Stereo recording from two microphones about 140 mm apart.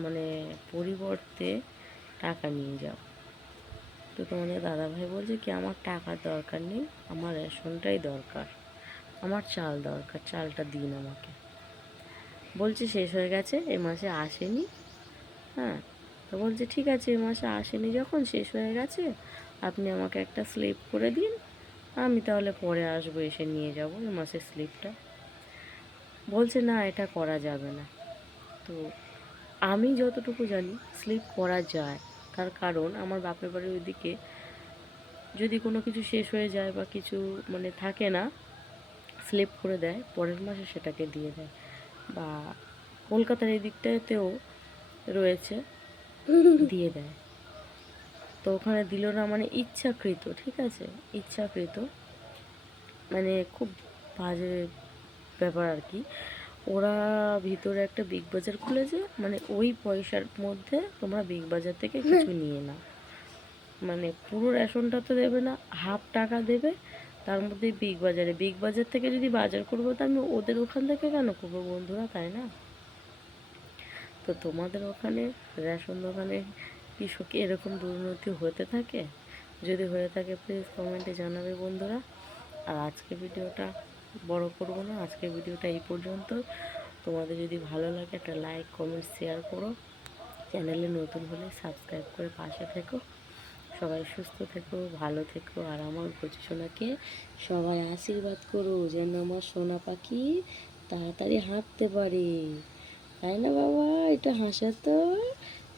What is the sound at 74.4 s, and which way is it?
Speech, 10° right (ahead or behind).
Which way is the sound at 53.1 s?
10° right (ahead or behind).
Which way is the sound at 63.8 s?
10° right (ahead or behind).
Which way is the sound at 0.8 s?
5° right (ahead or behind).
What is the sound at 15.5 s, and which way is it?
Speech, 10° right (ahead or behind).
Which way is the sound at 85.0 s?
10° right (ahead or behind).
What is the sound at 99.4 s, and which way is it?
Speech, 60° right (ahead or behind).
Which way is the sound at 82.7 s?
5° right (ahead or behind).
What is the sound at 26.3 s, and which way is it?
Speech, 15° right (ahead or behind).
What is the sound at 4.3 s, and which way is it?
Speech, 10° right (ahead or behind).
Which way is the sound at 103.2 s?
45° right (ahead or behind).